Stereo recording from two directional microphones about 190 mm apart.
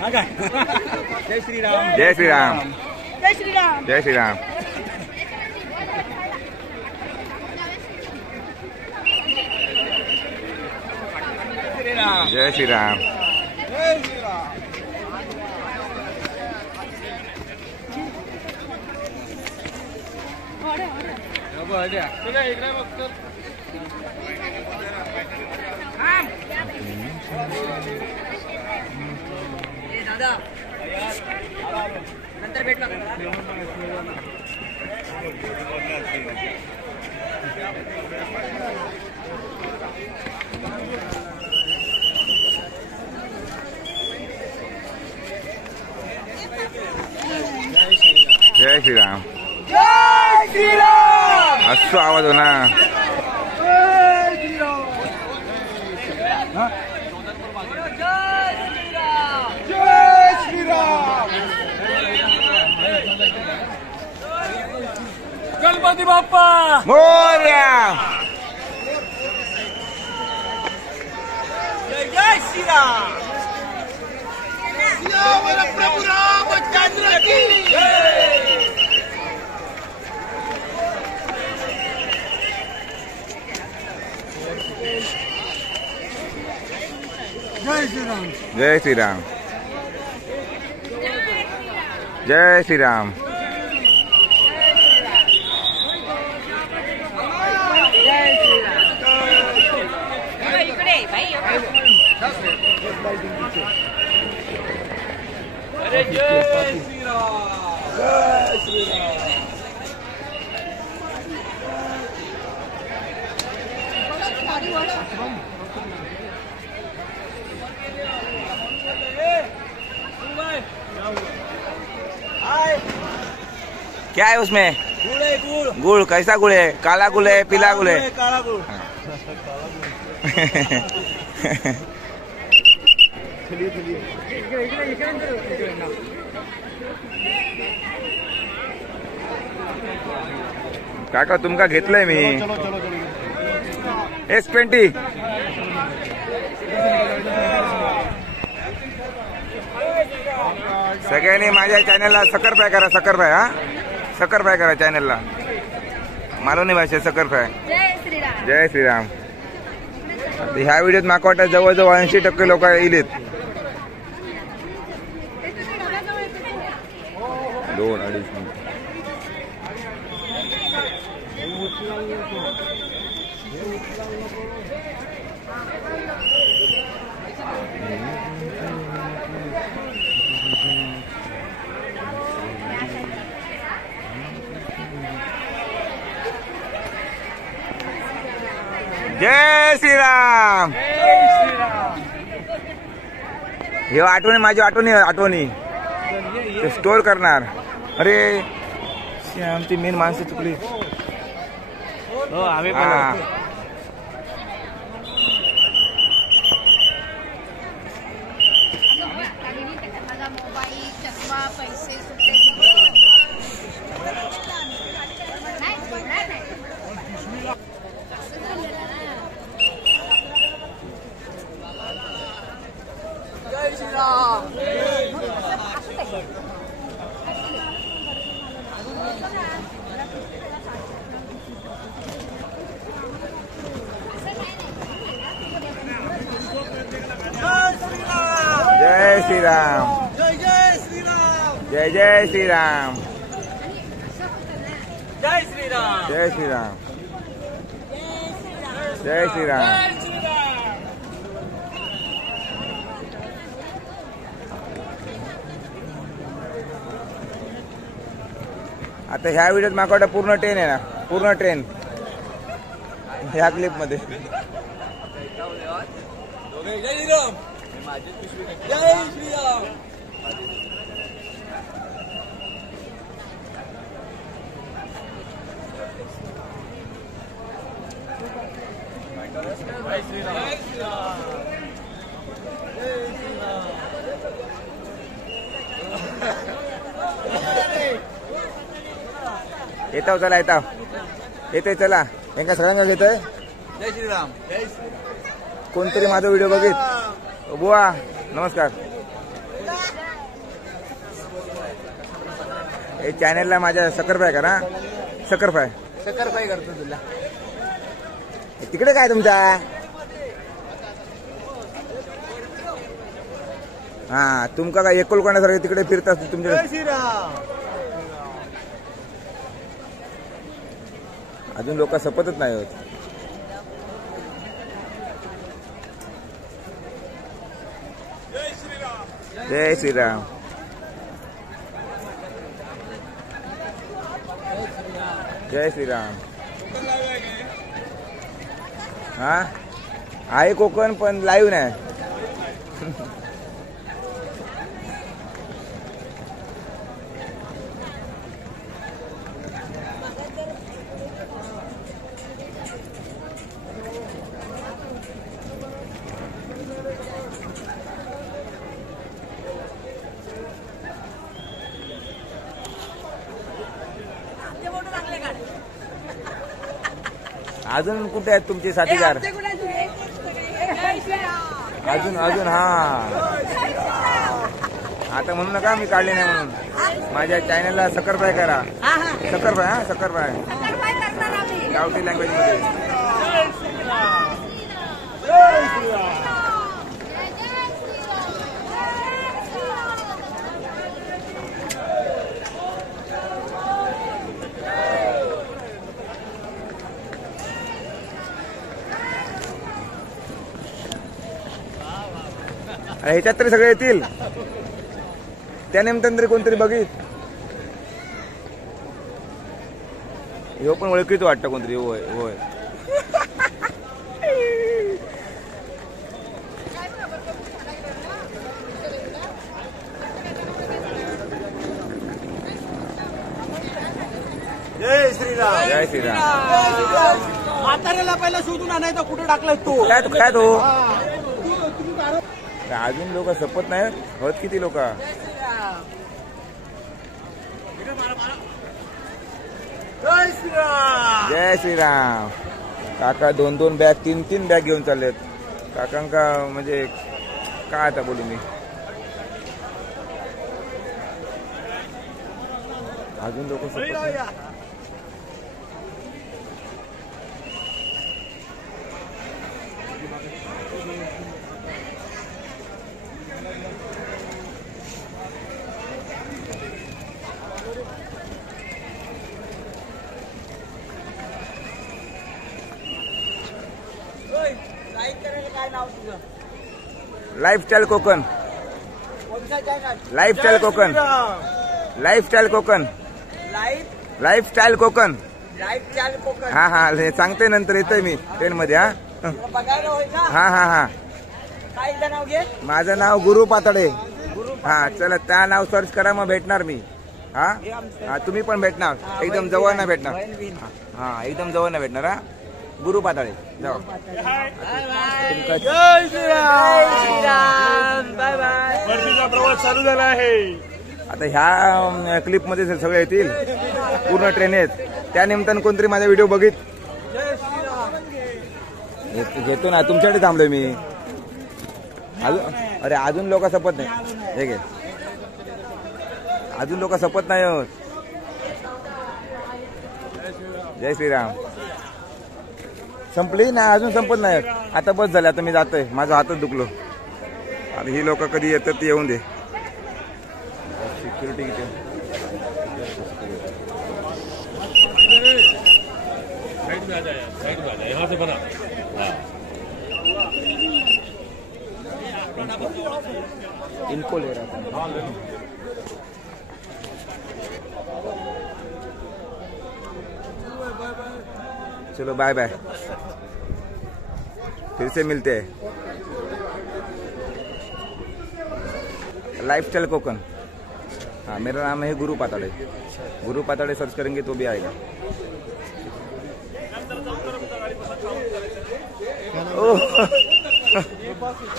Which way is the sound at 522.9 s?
Centre (ahead or behind).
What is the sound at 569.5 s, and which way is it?
A man's voice, 10° left (ahead or behind).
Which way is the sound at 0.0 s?
15° left (ahead or behind).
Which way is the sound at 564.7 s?
10° left (ahead or behind).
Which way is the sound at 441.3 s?
15° left (ahead or behind).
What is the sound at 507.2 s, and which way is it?
A man's voice, centre (ahead or behind).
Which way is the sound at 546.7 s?
55° right (ahead or behind).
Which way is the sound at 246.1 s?
15° left (ahead or behind).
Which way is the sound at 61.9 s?
70° left (ahead or behind).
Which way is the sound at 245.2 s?
15° left (ahead or behind).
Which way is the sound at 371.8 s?
10° left (ahead or behind).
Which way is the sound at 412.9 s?
5° right (ahead or behind).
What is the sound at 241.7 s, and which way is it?
Speech, 15° left (ahead or behind).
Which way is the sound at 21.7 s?
65° left (ahead or behind).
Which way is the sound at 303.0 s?
10° left (ahead or behind).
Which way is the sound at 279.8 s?
15° right (ahead or behind).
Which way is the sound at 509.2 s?
30° left (ahead or behind).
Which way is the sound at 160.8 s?
5° left (ahead or behind).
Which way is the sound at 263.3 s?
Centre (ahead or behind).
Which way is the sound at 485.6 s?
5° right (ahead or behind).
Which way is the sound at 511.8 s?
20° left (ahead or behind).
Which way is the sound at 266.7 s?
30° right (ahead or behind).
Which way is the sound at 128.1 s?
15° left (ahead or behind).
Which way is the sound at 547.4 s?
40° right (ahead or behind).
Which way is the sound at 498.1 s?
10° left (ahead or behind).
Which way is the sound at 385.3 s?
10° right (ahead or behind).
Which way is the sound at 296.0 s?
15° left (ahead or behind).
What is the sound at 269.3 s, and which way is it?
A man's voice, 35° right (ahead or behind).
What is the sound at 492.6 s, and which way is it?
Speech, 15° left (ahead or behind).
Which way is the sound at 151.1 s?
5° left (ahead or behind).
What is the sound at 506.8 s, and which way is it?
Speech, 25° right (ahead or behind).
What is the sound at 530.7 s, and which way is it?
A man's voice, 15° left (ahead or behind).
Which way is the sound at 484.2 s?
10° left (ahead or behind).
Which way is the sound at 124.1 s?
5° right (ahead or behind).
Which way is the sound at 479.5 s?
25° right (ahead or behind).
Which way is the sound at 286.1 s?
15° right (ahead or behind).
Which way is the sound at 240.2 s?
50° right (ahead or behind).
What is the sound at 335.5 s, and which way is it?
Speech, 15° left (ahead or behind).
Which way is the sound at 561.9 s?
10° left (ahead or behind).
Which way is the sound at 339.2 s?
5° left (ahead or behind).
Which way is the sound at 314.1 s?
15° left (ahead or behind).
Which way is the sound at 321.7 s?
15° left (ahead or behind).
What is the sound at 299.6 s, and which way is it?
Vehicle, 10° right (ahead or behind).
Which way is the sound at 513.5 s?
45° right (ahead or behind).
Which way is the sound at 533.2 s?
20° left (ahead or behind).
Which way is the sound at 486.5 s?
10° left (ahead or behind).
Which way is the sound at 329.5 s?
15° left (ahead or behind).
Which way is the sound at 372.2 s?
15° left (ahead or behind).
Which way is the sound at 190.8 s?
15° left (ahead or behind).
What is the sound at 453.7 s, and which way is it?
Speech, 5° left (ahead or behind).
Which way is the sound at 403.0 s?
10° left (ahead or behind).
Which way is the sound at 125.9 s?
5° right (ahead or behind).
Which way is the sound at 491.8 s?
5° right (ahead or behind).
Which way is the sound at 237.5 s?
10° right (ahead or behind).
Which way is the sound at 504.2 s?
50° left (ahead or behind).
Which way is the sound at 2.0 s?
10° left (ahead or behind).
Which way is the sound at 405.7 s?
5° left (ahead or behind).